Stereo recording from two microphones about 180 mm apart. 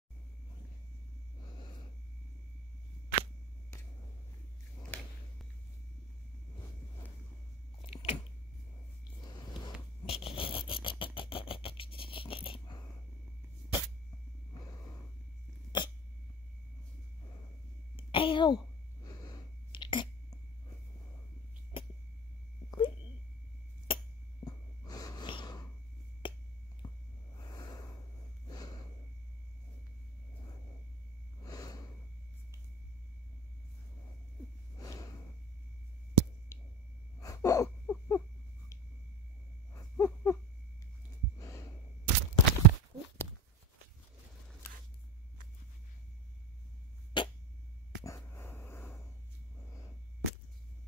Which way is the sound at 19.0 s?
20° left (ahead or behind).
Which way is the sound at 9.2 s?
25° left (ahead or behind).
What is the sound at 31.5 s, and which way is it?
Gasp, 20° left (ahead or behind).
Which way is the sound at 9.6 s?
30° left (ahead or behind).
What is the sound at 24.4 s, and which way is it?
Gasp, 20° left (ahead or behind).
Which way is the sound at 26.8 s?
25° left (ahead or behind).